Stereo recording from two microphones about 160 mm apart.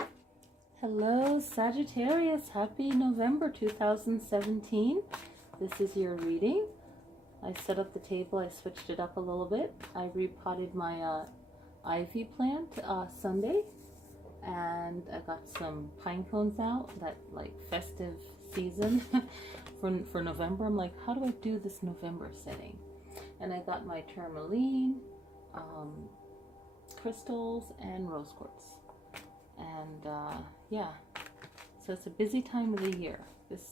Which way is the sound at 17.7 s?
35° right (ahead or behind).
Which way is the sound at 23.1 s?
35° right (ahead or behind).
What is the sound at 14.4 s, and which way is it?
A woman's voice, 15° right (ahead or behind).